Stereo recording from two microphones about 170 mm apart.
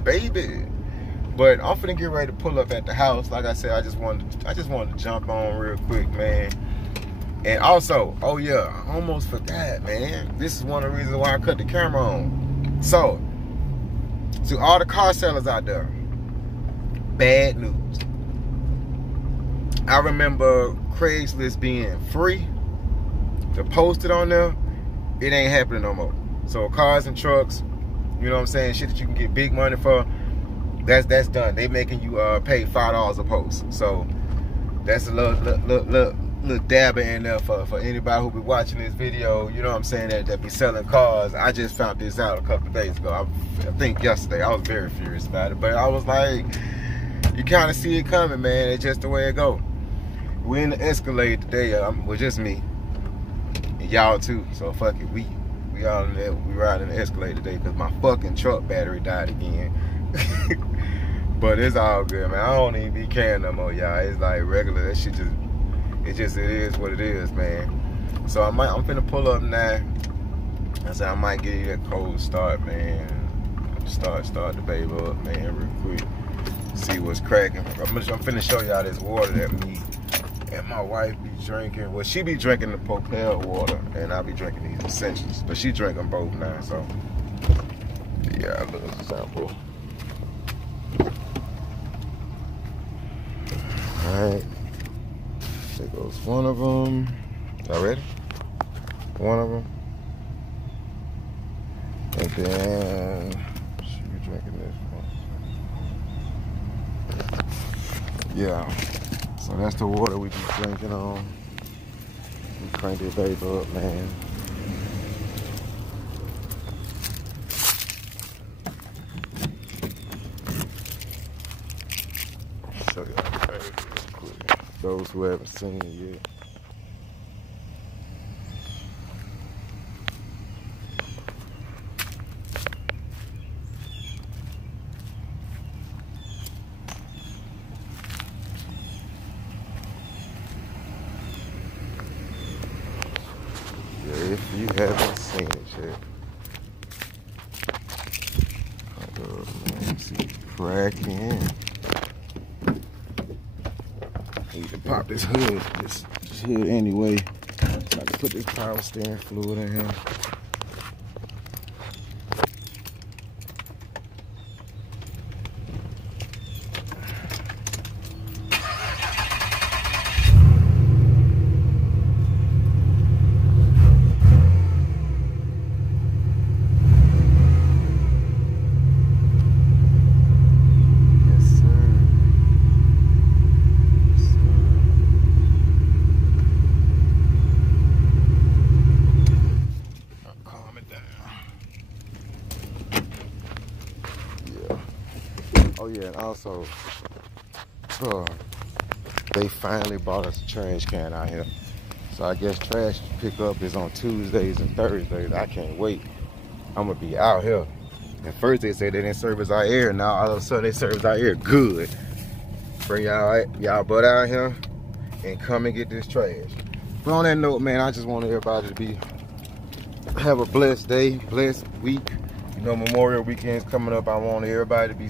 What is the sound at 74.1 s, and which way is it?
Speech, 5° right (ahead or behind).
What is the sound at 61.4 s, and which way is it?
Speech, centre (ahead or behind).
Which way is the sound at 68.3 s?
10° right (ahead or behind).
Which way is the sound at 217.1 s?
5° left (ahead or behind).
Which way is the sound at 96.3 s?
35° right (ahead or behind).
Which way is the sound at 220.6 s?
10° left (ahead or behind).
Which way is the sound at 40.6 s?
10° right (ahead or behind).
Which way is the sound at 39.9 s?
5° left (ahead or behind).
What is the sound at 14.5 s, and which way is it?
Speech, centre (ahead or behind).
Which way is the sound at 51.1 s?
5° right (ahead or behind).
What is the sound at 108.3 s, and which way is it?
Speech, centre (ahead or behind).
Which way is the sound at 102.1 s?
20° right (ahead or behind).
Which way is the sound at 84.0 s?
15° right (ahead or behind).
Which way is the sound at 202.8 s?
5° right (ahead or behind).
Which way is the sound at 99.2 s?
20° right (ahead or behind).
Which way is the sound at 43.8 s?
Centre (ahead or behind).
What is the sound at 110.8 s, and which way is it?
Speech, 25° left (ahead or behind).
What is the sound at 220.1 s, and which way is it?
Speech, centre (ahead or behind).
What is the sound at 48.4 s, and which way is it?
Speech, 10° right (ahead or behind).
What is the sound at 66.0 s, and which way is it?
Speech, 5° right (ahead or behind).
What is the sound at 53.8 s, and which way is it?
Speech, 5° right (ahead or behind).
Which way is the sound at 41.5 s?
5° left (ahead or behind).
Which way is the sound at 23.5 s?
5° right (ahead or behind).